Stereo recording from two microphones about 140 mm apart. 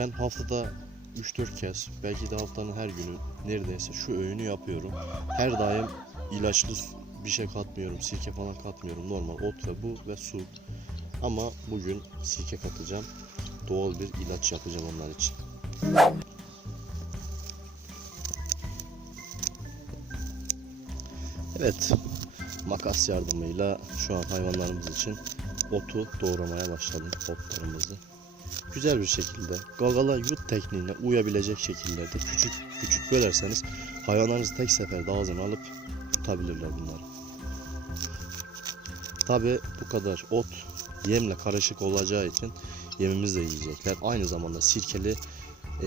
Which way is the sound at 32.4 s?
60° right (ahead or behind).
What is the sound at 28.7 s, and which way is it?
Speech, 75° right (ahead or behind).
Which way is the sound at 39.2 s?
85° right.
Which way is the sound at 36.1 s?
75° right (ahead or behind).